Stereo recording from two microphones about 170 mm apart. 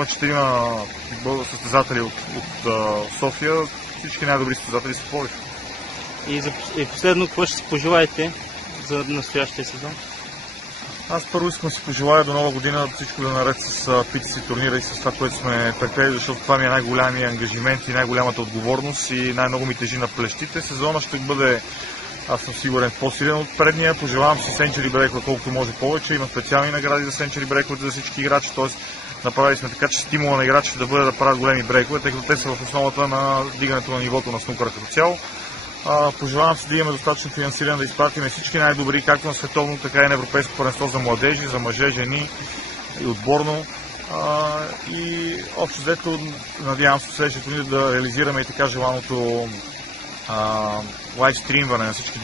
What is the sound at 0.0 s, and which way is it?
Speech, 15° right (ahead or behind).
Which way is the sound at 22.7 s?
20° right (ahead or behind).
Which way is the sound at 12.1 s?
20° right (ahead or behind).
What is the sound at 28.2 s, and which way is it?
Speech, 10° right (ahead or behind).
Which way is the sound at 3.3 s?
10° right (ahead or behind).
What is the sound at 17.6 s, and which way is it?
Speech, 15° right (ahead or behind).